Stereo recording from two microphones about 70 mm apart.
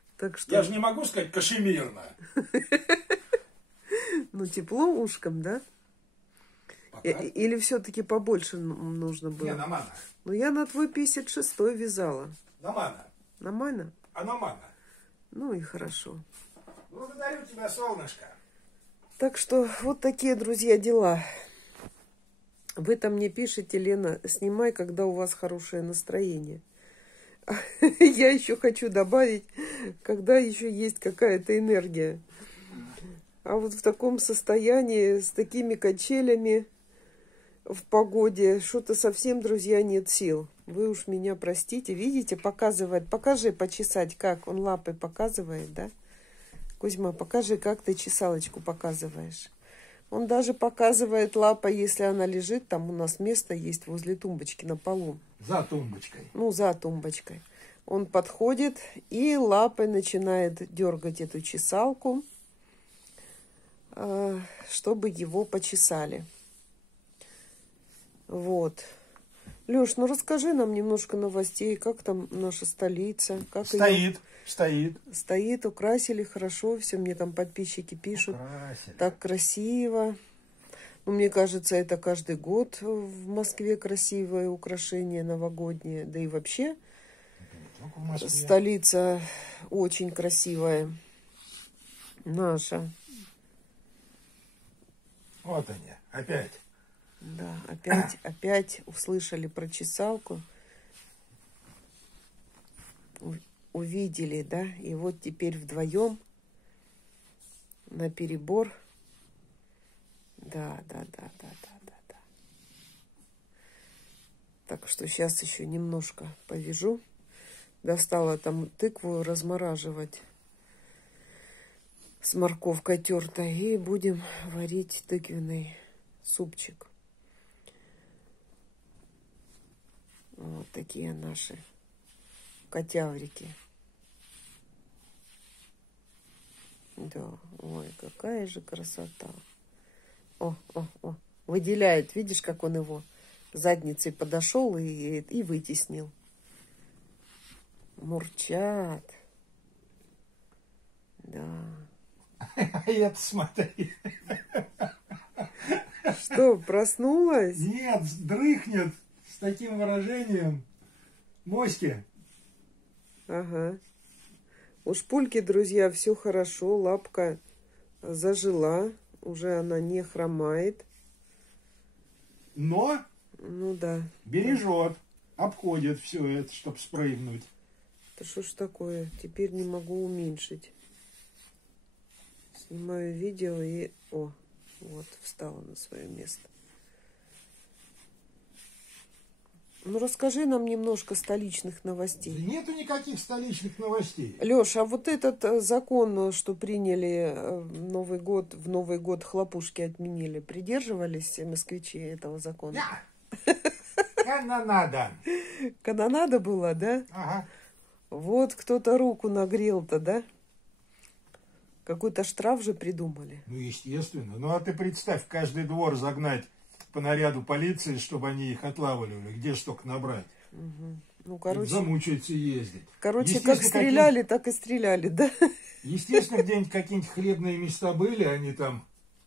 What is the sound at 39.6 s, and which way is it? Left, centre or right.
Speech, left.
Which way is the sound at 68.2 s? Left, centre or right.
Centre.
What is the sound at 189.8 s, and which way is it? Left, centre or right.
Speech, centre.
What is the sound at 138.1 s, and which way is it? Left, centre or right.
Speech, left.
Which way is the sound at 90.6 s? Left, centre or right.
Left.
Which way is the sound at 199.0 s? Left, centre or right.
Centre.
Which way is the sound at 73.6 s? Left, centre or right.
Right.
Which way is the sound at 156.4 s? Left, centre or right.
Centre.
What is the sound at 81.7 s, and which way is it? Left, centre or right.
Speech, centre.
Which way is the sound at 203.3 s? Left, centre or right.
Centre.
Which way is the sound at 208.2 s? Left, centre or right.
Centre.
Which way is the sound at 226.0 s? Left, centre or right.
Right.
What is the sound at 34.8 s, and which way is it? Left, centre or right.
Speech, left.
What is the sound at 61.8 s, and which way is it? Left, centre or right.
A woman's voice, centre.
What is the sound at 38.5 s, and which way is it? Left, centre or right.
Speech, centre.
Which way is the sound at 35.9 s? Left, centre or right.
Left.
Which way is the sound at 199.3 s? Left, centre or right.
Centre.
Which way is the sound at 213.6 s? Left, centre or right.
Right.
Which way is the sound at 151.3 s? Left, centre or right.
Left.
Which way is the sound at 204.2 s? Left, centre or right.
Right.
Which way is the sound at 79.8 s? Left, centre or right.
Centre.